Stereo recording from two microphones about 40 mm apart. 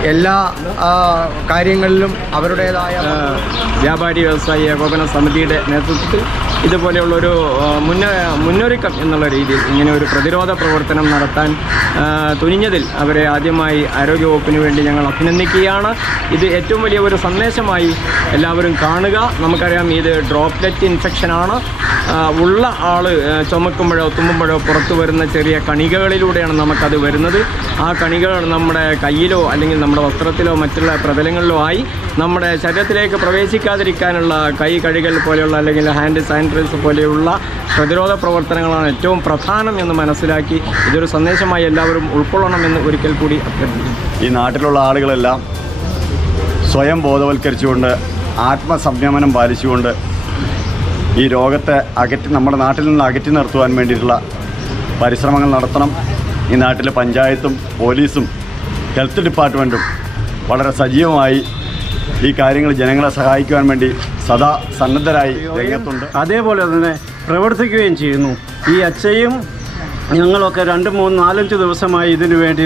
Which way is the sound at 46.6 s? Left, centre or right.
Right.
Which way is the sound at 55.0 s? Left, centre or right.
Centre.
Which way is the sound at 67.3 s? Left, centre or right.
Right.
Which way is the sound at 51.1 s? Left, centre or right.
Right.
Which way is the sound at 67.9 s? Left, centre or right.
Right.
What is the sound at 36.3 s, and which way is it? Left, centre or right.
Speech, right.